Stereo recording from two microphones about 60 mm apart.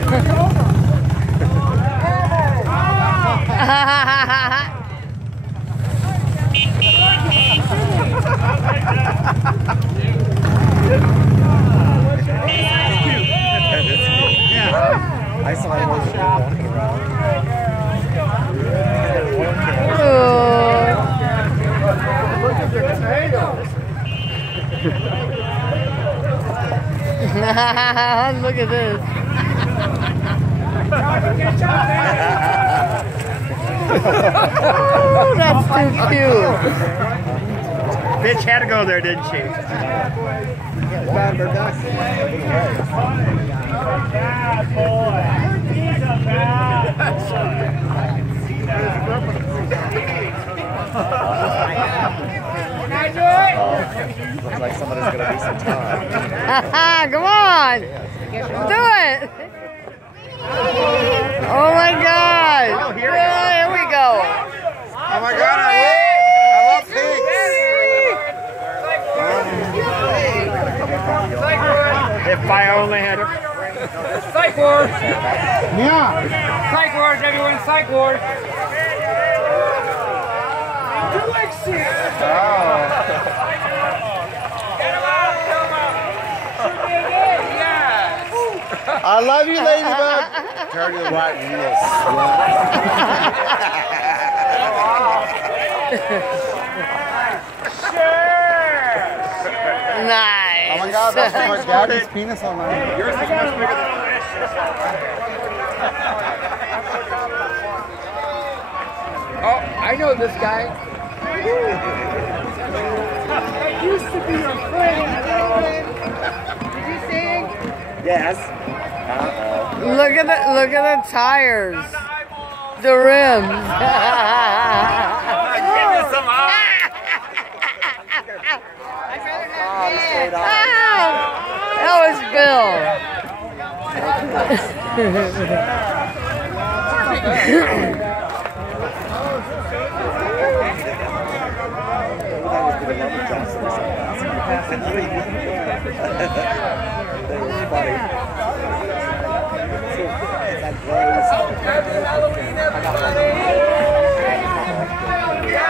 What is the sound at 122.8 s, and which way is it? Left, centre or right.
Speech, centre.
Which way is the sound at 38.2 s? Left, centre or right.
Left.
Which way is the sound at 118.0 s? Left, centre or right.
Centre.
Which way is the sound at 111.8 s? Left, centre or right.
Left.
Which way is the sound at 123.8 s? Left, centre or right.
Centre.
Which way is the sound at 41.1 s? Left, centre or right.
Left.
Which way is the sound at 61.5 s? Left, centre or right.
Centre.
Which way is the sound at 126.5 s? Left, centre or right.
Left.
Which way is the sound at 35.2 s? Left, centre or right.
Left.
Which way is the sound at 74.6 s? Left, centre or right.
Left.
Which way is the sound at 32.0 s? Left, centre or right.
Centre.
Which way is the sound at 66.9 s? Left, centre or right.
Left.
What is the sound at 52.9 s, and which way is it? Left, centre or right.
Vehicle, centre.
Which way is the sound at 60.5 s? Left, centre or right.
Left.